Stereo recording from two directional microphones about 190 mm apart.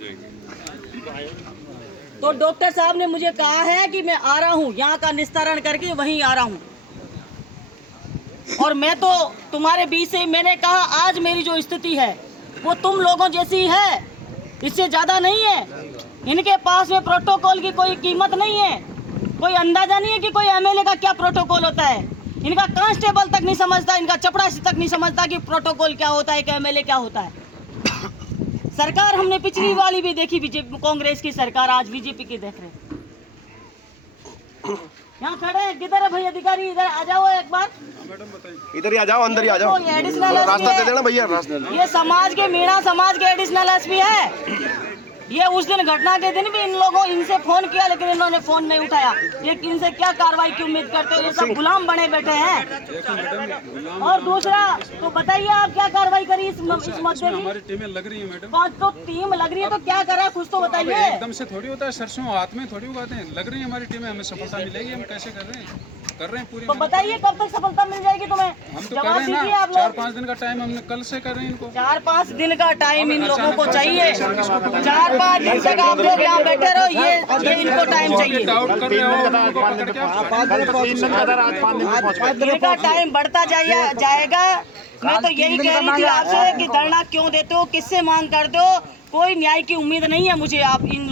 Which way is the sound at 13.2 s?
20° left (ahead or behind).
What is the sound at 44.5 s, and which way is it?
Speech, 50° left (ahead or behind).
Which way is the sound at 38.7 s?
40° left (ahead or behind).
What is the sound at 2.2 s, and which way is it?
Speech, 20° right (ahead or behind).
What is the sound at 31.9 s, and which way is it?
Speech, 35° left (ahead or behind).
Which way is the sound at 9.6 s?
30° left (ahead or behind).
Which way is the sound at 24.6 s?
30° left (ahead or behind).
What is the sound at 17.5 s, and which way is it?
Speech, 5° left (ahead or behind).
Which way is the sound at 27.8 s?
40° left (ahead or behind).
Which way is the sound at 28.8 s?
40° left (ahead or behind).